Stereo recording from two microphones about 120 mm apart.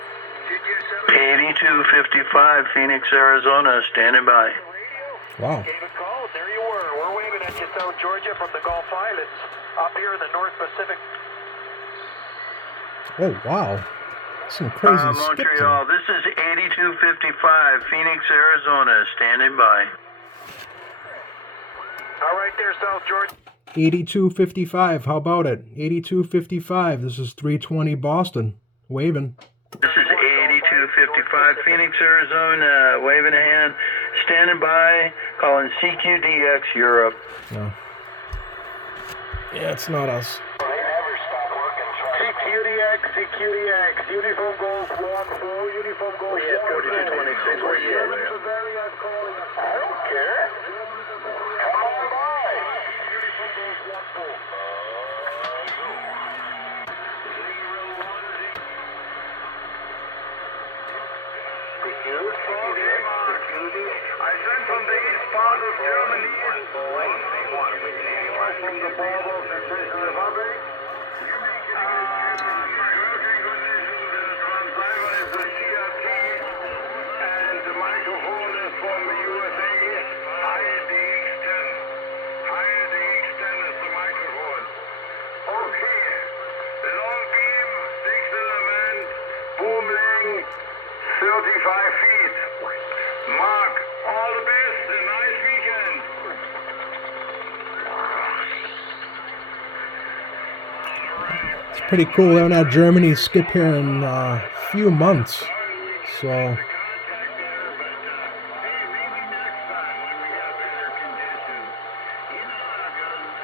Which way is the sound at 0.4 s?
25° left (ahead or behind).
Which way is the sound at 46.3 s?
30° left (ahead or behind).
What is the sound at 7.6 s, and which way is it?
Speech, 25° left (ahead or behind).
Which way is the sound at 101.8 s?
25° left (ahead or behind).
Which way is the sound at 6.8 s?
30° left (ahead or behind).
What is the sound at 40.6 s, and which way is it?
Radio, 25° left (ahead or behind).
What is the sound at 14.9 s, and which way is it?
Speech, 45° left (ahead or behind).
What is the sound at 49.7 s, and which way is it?
Speech, 30° left (ahead or behind).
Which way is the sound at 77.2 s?
30° left (ahead or behind).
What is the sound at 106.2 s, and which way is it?
Speech, 25° left (ahead or behind).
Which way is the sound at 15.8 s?
30° left (ahead or behind).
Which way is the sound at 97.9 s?
35° left (ahead or behind).